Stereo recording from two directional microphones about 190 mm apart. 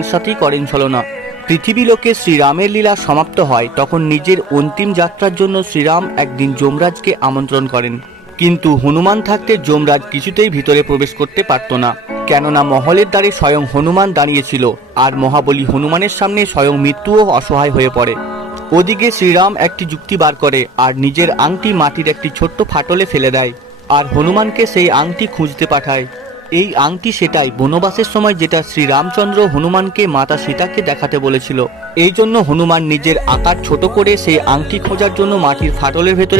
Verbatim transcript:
সাথেই করেন ছলনা। পৃথিবীলোকে শ্রীরামের লীলা সমাপ্ত হয় তখন নিজের অন্তিম যাত্রার জন্য শ্রীরাম একদিন যমরাজকে আমন্ত্রণ করেন, কিন্তু হনুমান থাকতে যমরাজ কিছুতেই ভিতরে প্রবেশ করতে পারত না, কেননা মহলের দ্বারে স্বয়ং হনুমান দাঁড়িয়েছিল আর মহাবলী হনুমানের সামনে স্বয়ং মৃত্যুও অসহায় হয়ে পড়ে। ওদিকে শ্রীরাম একটি যুক্তি বার করে আর নিজের আংটি মাটির একটি ছোট্ট ফাটলে ফেলে দেয় আর হনুমানকে সেই আংটি খুঁজতে পাঠায়। এই আংটি সেটাই বনবাসের সময় যেটা শ্রীরামচন্দ্র হনুমানকে মাতা সীতাকে দেখাতে বলেছিল। এই জন্য হনুমান নিজের আকার ছোট করে সেই আংটি খোঁজার জন্য মাটির ফাটলের ভেতরে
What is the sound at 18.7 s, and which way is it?
A man's voice, 15° right (ahead or behind).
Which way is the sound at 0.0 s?
15° right (ahead or behind).